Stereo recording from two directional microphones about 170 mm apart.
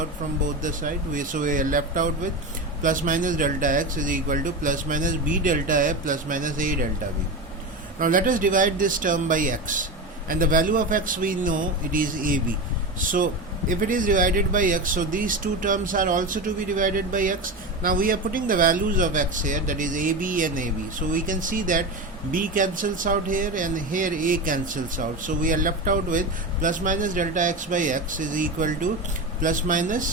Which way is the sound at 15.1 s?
50° right (ahead or behind).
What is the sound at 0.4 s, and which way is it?
Speech, 50° right (ahead or behind).